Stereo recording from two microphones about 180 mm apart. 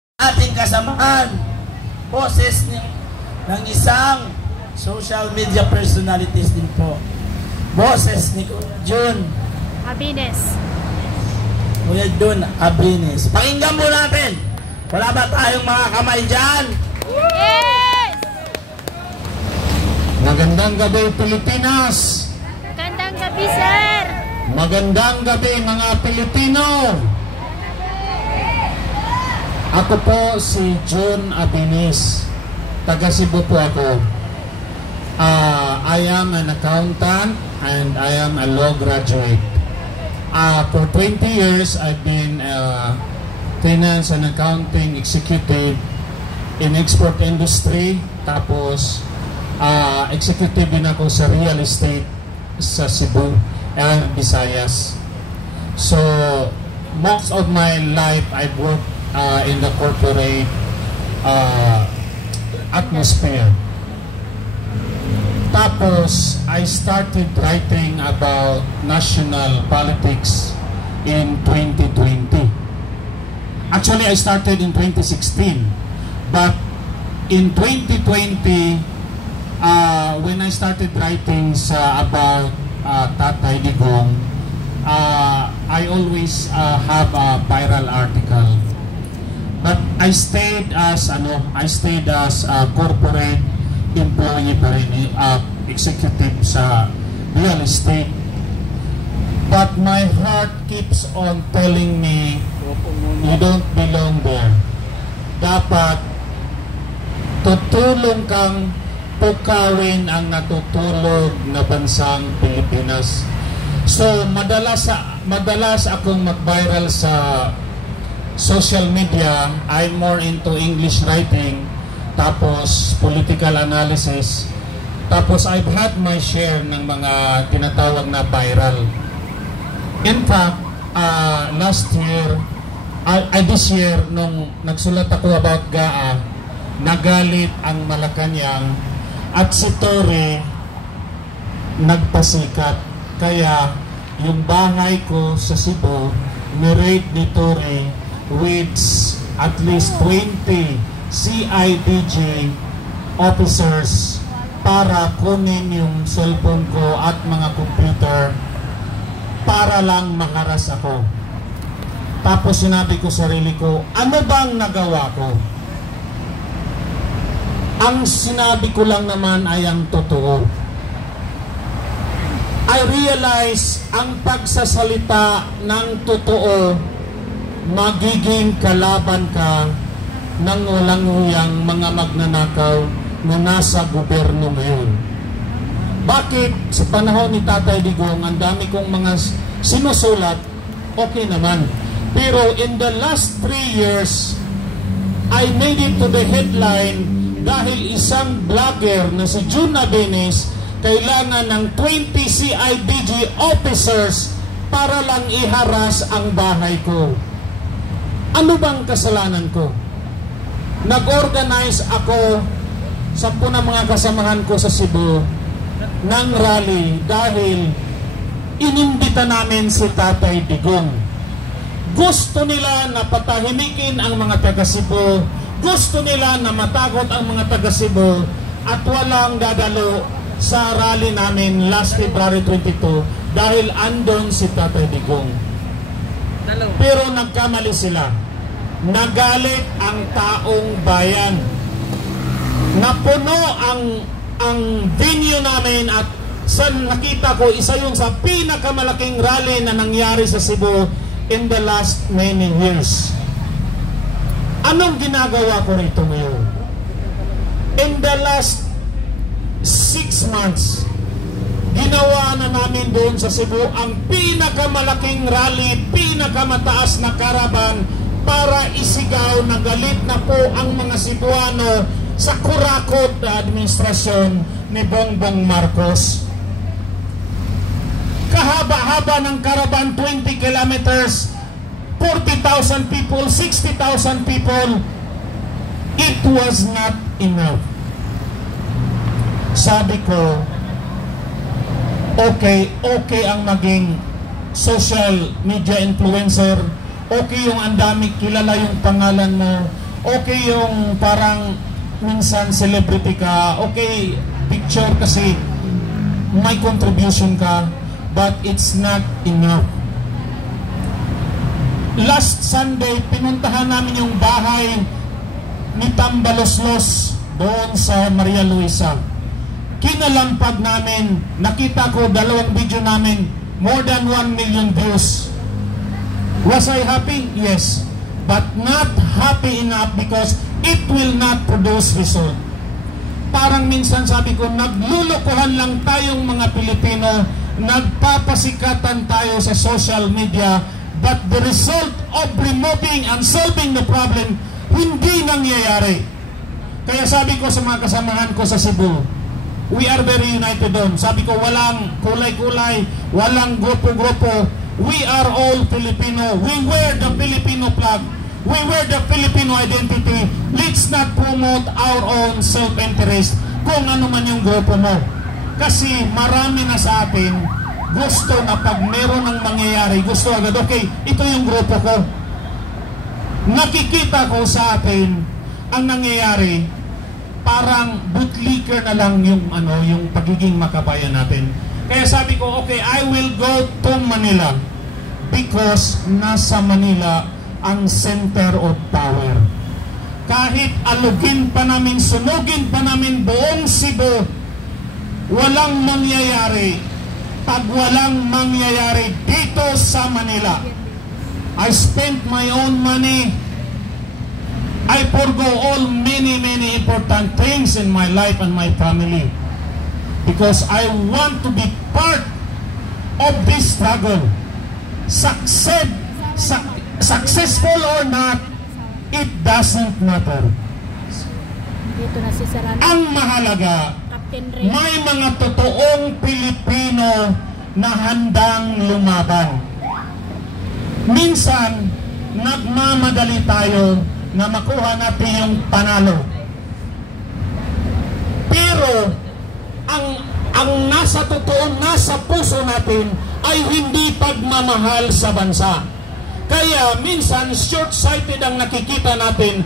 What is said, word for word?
ating kasamaan, boses ng isang social media personalities din po. Boses ni Jun Abines. Kuya Jun Abines. Pakinggan po natin. Wala ba tayong mga kamay dyan? Yes! Magandang gabi, Pilipinas! Magandang gabi, sir! Magandang gabi, mga Pilipino! Ako po si Jun Abines. Taga Cebu po ako. Uh, I am an accountant and I am a law graduate. Uh, for twenty years, I've been a finance and accounting executive in export industry. Tapos, uh, executive din ako sa real estate sa Cebu and Visayas. So, most of my life, I've worked uh, in the corporate uh, atmosphere. Tapos, I started writing about national politics in twenty twenty. Actually, I started in twenty sixteen. But in twenty twenty, uh, when I started writing sa about uh, Tatay Digong, uh, I always uh, have a viral article. But I stayed as ano, I stayed as a corporate employee pa rin, uh, executive sa real estate. But my heart keeps on telling me, you don't belong there. Dapat tutulong kang pukawin ang natutulog na bansang Pilipinas. So madalas, madalas akong mag-viral sa social media. I'm more into English writing, tapos political analysis, tapos I've had my share ng mga tinatawag na viral. In fact, uh, last year, uh, uh, this year, nung nagsulat ako about G A A, nagalit ang Malacanang at si Torre nagpasikat. Kaya yung bahay ko sa Cebu, nirate ni Torre with at least twenty C I D G officers para kunin yung cellphone ko at mga computer para lang makaras ako. Tapos sinabi ko sa sarili ko, ano bang nagawa ko? Ang sinabi ko lang naman ay ang totoo. I realize ang pagsasalita ng totoo, magiging kalaban ka ng walang huyang mga magnanakaw na nasa gobyerno ngayon. Bakit sa panahon ni Tatay Digong ang dami kong mga sinusulat, okay naman. Pero in the last three years, I made it to the headline dahil isang vlogger na si Jun Abines kailangan ng twenty C I D G officers para lang iharas ang bahay ko. Ano bang kasalanan ko? Nag-organize ako sa po ng mga kasamahan ko sa Cebu ng rally dahil inimbita namin si Tatay Digong. Gusto nila na patahimikin ang mga taga Cebu, gusto nila na matakot ang mga taga Cebu, at walang dadalo sa rally namin last February twenty-two dahil andon si Tatay Digong. Pero nagkamali sila. nagalit ang taong bayan. Napuno ang ang venue namin at sa nakita ko, isa yun sa pinakamalaking rally na nangyari sa Cebu in the last many years. Anong ginagawa ko rito ngayon? In the last six months, ginawa na namin doon sa Cebu ang pinakamalaking rally, pinakamataas na karaban para isigaw na galit na po ang mga Cebuano sa kurakot na administrasyon ni Bongbong Marcos. Kahaba-haba ng karaban, twenty kilometers, forty thousand people, sixty thousand people. It was not enough. Sabi ko, okay, okay ang maging social media influencer, okay yung andami, kilala yung pangalan mo, okay yung parang minsan celebrity ka, okay, picture kasi may contribution ka, but it's not enough. Last Sunday, pinuntahan namin yung bahay ni Tambaloslos doon sa Maria Luisa. Kinalampag namin, nakita ko dalawang video namin, more than one million views. Was I happy? Yes. But not happy enough because it will not produce result. Parang minsan sabi ko, naglulukuhan lang tayong mga Pilipino, nagpapasikatan tayo sa social media, but the result of removing and solving the problem, hindi nangyayari. Kaya sabi ko sa mga kasamahan ko sa Cebu, we are very united doon. Sabi ko, walang kulay-kulay, walang grupo-grupo. We are all Filipino. We wear the Filipino flag. We wear the Filipino identity. Let's not promote our own self-interest kung ano man yung grupo mo. Kasi marami na sa atin gusto na pag meron ng mangyayari, gusto agad, okay, ito yung grupo ko. Nakikita ko sa atin ang nangyayari, parang bootlicker na lang yung ano, yung pagiging makabayan natin. Kaya sabi ko, okay, I will go to Manila because nasa Manila ang center of power. Kahit alugin pa namin, sunugin pa namin buong Cebu, walang mangyayari pag walang mangyayari dito sa Manila. I spent my own money. I forgo all many, many important things in my life and my family because I want to be part of this struggle. Success, su successful or not, it doesn't matter. Ang mahalaga, may mga totoong Pilipino na handang lumaban. Minsan, nagmamadali tayo na makuha natin yung panalo. Pero, ang, ang nasa totoong, nasa puso natin ay hindi pagmamahal sa bansa. Kaya minsan short-sighted ang nakikita natin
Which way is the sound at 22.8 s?
Centre (ahead or behind).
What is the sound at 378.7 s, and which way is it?
A man's voice, 25° right (ahead or behind).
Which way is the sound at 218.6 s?
25° right (ahead or behind).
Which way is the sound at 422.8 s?
45° right (ahead or behind).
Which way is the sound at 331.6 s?
25° right (ahead or behind).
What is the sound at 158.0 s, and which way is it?
A woman's voice, 25° right (ahead or behind).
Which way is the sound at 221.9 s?
25° right (ahead or behind).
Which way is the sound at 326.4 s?
25° right (ahead or behind).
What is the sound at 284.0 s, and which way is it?
Speech, 25° right (ahead or behind).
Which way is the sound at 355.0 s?
25° right (ahead or behind).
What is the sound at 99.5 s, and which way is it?
Speech, 20° right (ahead or behind).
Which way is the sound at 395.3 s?
25° right (ahead or behind).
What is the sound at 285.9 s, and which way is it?
A man's voice, 25° right (ahead or behind).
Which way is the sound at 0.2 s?
20° right (ahead or behind).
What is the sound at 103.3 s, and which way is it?
Speech, 25° right (ahead or behind).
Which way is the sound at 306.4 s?
25° right (ahead or behind).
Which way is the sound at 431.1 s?
20° right (ahead or behind).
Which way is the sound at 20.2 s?
25° right (ahead or behind).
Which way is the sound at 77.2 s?
25° right (ahead or behind).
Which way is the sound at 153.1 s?
25° right (ahead or behind).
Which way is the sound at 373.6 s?
25° right (ahead or behind).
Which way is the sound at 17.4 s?
Centre (ahead or behind).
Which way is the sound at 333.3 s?
25° right (ahead or behind).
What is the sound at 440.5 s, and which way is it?
Speech, 25° right (ahead or behind).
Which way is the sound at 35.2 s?
25° right (ahead or behind).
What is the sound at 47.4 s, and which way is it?
Speech, 25° right (ahead or behind).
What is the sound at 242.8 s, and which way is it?
A man's voice, 30° right (ahead or behind).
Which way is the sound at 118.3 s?
25° right (ahead or behind).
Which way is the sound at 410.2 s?
25° right (ahead or behind).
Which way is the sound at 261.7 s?
25° right (ahead or behind).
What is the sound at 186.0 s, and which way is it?
A man's voice, 25° right (ahead or behind).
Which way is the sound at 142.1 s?
25° right (ahead or behind).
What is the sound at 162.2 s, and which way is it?
A woman's voice, 25° right (ahead or behind).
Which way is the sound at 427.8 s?
25° right (ahead or behind).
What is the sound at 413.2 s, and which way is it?
A man's voice, 20° right (ahead or behind).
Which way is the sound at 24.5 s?
25° right (ahead or behind).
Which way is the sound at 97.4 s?
20° right (ahead or behind).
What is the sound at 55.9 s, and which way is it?
Speech, 25° right (ahead or behind).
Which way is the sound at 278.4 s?
25° right (ahead or behind).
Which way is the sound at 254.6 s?
25° right (ahead or behind).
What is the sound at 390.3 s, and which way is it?
A man's voice, 30° right (ahead or behind).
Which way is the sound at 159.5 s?
25° right (ahead or behind).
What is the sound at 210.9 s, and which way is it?
Speech, 20° right (ahead or behind).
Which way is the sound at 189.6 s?
25° right (ahead or behind).